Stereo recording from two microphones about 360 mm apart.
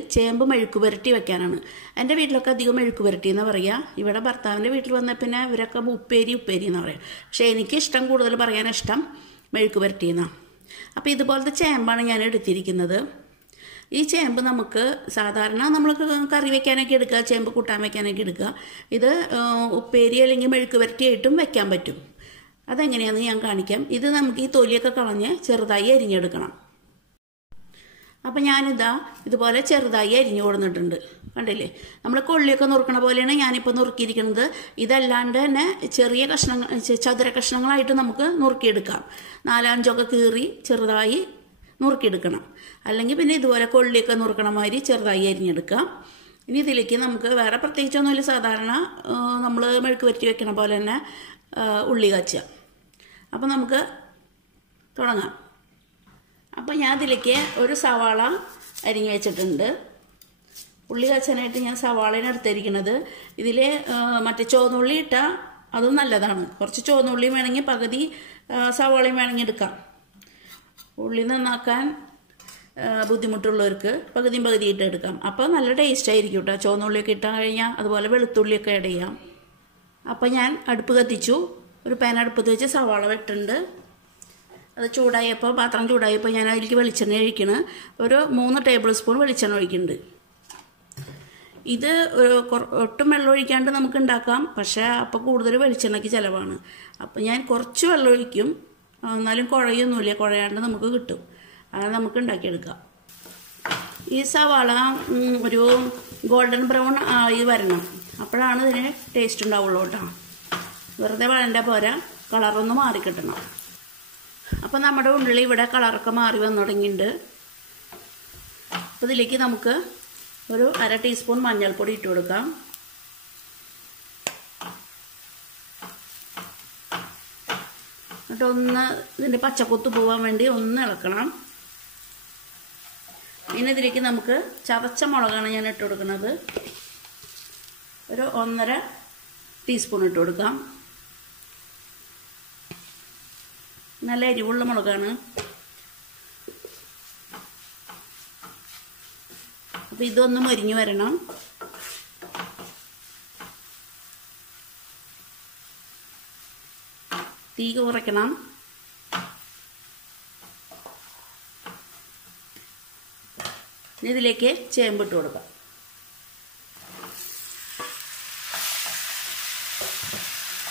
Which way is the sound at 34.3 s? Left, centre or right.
Right.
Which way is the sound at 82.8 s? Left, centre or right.
Right.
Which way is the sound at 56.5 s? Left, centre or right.
Right.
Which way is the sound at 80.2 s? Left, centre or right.
Right.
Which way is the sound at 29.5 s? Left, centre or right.
Right.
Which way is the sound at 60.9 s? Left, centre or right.
Right.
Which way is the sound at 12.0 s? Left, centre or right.
Right.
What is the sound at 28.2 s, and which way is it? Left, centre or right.
Speech, right.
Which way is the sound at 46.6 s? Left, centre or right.
Right.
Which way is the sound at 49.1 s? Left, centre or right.
Right.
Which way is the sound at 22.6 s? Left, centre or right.
Right.